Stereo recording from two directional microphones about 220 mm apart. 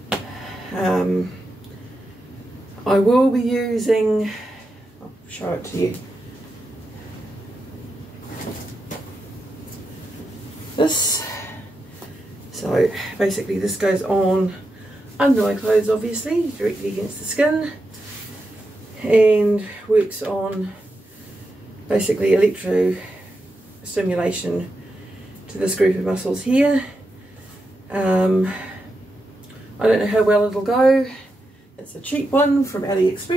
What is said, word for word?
Um, I will be using, I'll show it to you, this. So basically this goes on under my clothes, obviously, directly against the skin, and works on basically electro stimulation to this group of muscles here. Um, I don't know how well it'll go. It's a cheap one from AliExpress.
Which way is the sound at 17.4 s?
5° right (ahead or behind).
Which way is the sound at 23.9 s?
5° right (ahead or behind).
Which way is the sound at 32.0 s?
10° left (ahead or behind).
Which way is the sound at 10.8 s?
20° left (ahead or behind).